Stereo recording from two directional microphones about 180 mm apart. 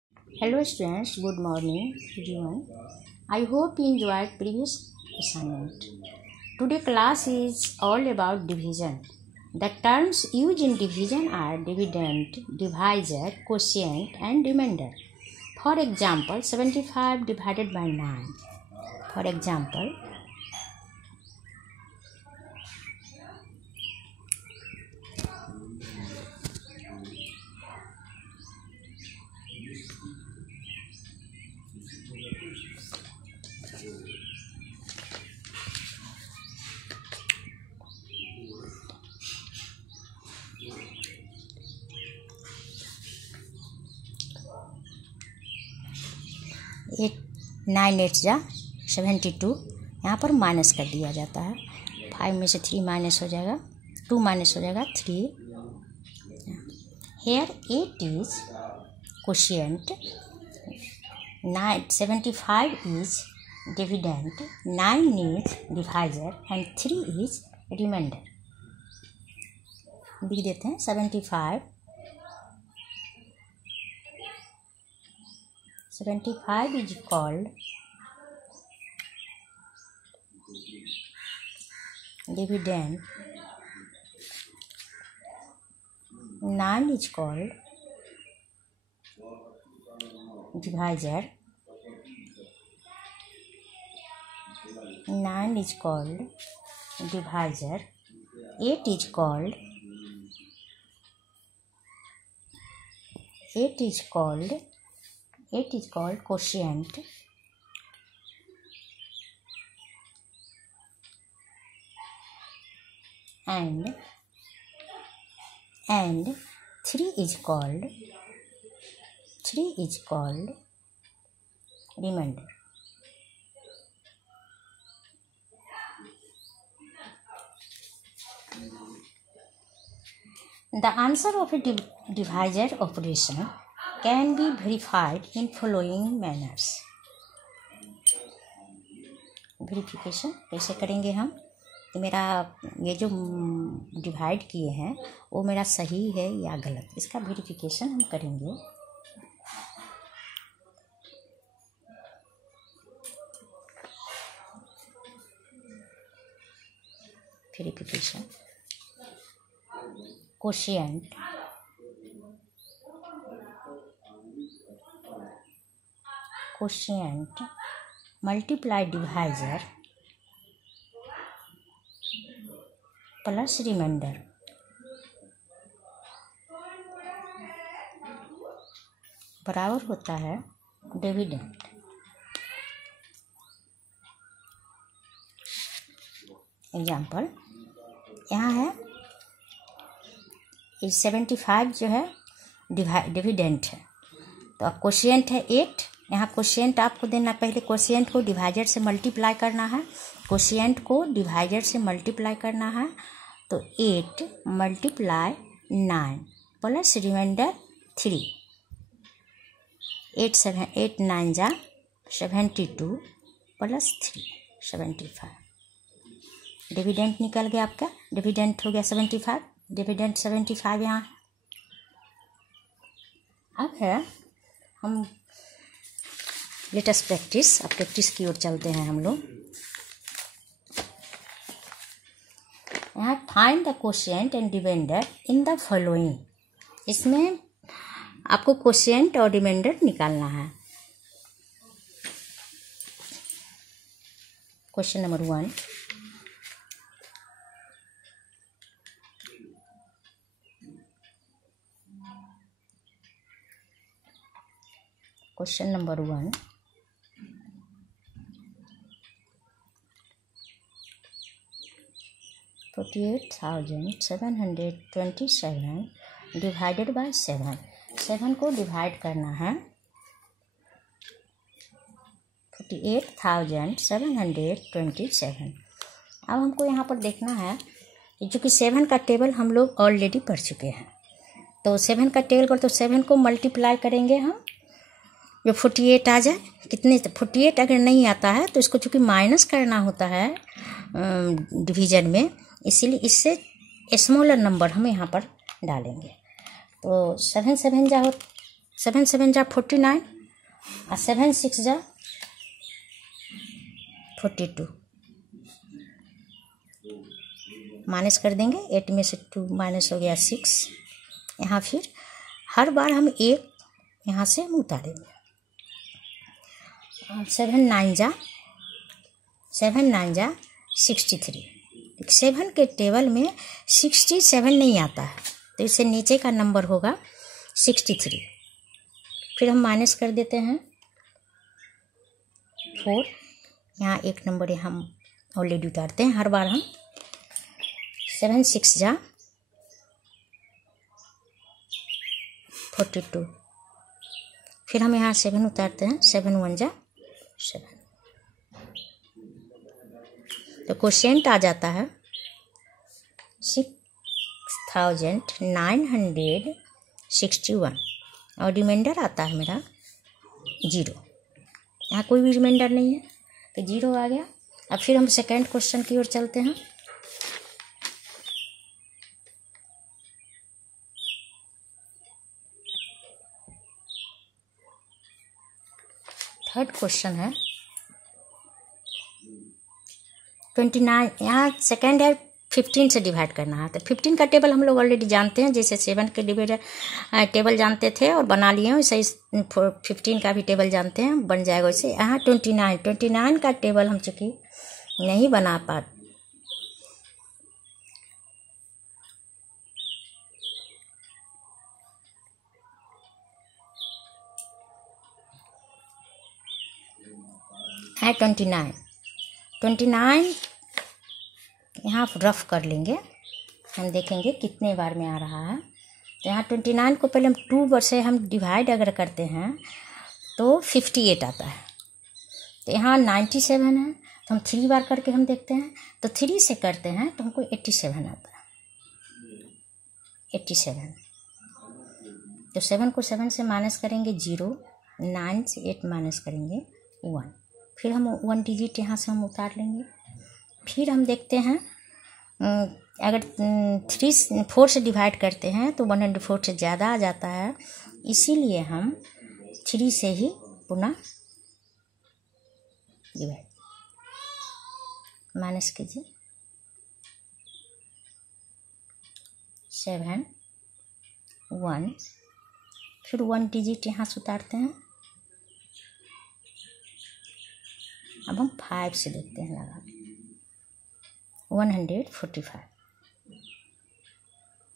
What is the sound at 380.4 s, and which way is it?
A woman's voice, 10° left (ahead or behind).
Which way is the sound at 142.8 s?
10° left (ahead or behind).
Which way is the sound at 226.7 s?
Centre (ahead or behind).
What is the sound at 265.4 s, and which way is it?
Speech, 15° left (ahead or behind).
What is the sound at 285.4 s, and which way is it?
Speech, 5° left (ahead or behind).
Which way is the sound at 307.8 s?
5° left (ahead or behind).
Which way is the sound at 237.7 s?
5° right (ahead or behind).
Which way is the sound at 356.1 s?
5° left (ahead or behind).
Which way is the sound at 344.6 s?
Centre (ahead or behind).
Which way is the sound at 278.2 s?
15° left (ahead or behind).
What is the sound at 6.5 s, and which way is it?
Speech, 5° right (ahead or behind).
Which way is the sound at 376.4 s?
5° left (ahead or behind).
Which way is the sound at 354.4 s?
5° left (ahead or behind).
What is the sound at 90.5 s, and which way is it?
Speech, 10° left (ahead or behind).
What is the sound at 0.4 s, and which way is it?
Speech, 5° right (ahead or behind).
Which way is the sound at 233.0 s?
15° left (ahead or behind).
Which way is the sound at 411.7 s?
5° left (ahead or behind).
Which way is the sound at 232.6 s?
Centre (ahead or behind).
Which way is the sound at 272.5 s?
15° left (ahead or behind).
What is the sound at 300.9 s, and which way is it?
Speech, 10° left (ahead or behind).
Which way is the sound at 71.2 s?
10° left (ahead or behind).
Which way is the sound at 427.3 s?
5° left (ahead or behind).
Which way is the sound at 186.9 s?
10° left (ahead or behind).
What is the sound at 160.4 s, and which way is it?
Speech, 10° left (ahead or behind).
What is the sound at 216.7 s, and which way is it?
Speech, 10° left (ahead or behind).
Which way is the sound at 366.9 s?
20° left (ahead or behind).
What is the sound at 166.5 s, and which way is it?
Speech, 10° left (ahead or behind).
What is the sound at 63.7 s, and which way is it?
A woman's voice, 10° left (ahead or behind).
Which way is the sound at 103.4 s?
15° left (ahead or behind).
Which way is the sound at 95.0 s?
15° left (ahead or behind).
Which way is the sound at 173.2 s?
10° left (ahead or behind).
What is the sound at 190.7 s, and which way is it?
Speech, 15° left (ahead or behind).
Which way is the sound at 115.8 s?
15° left (ahead or behind).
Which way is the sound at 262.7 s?
20° left (ahead or behind).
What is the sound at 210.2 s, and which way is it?
Speech, 10° left (ahead or behind).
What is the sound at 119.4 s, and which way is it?
Speech, 15° left (ahead or behind).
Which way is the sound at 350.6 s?
Centre (ahead or behind).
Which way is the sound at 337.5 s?
5° left (ahead or behind).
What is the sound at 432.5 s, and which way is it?
A woman's voice, 5° left (ahead or behind).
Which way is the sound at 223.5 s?
10° right (ahead or behind).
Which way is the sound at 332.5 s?
Centre (ahead or behind).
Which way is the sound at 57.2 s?
10° left (ahead or behind).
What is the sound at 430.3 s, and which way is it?
A woman's voice, 5° left (ahead or behind).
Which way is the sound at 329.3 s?
Centre (ahead or behind).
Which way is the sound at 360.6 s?
Centre (ahead or behind).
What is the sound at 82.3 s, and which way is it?
Speech, 10° left (ahead or behind).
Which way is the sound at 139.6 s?
5° left (ahead or behind).